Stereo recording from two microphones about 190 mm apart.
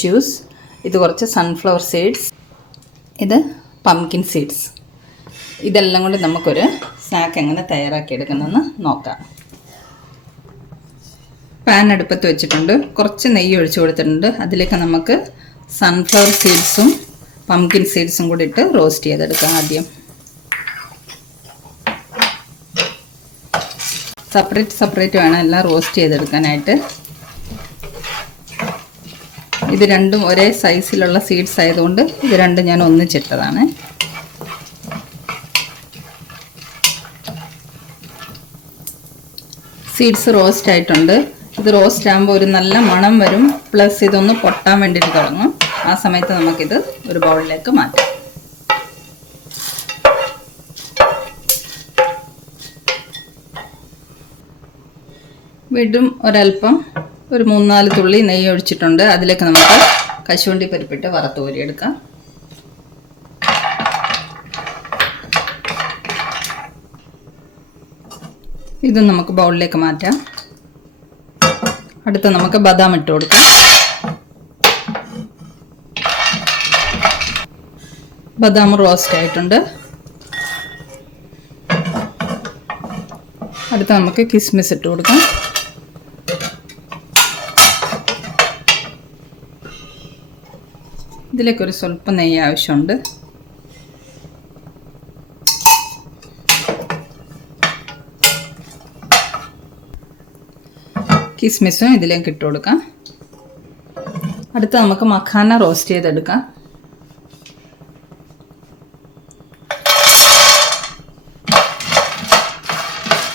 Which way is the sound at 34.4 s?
Centre (ahead or behind).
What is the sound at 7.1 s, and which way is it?
Speech, 35° left (ahead or behind).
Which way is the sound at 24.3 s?
60° left (ahead or behind).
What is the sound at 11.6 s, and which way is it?
Speech, 55° left (ahead or behind).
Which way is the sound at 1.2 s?
25° left (ahead or behind).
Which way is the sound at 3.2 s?
25° left (ahead or behind).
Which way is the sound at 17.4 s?
60° left (ahead or behind).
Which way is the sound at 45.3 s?
60° left (ahead or behind).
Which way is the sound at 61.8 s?
45° left (ahead or behind).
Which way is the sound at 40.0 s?
60° left (ahead or behind).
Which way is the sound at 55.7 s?
50° left (ahead or behind).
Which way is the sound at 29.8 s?
60° left (ahead or behind).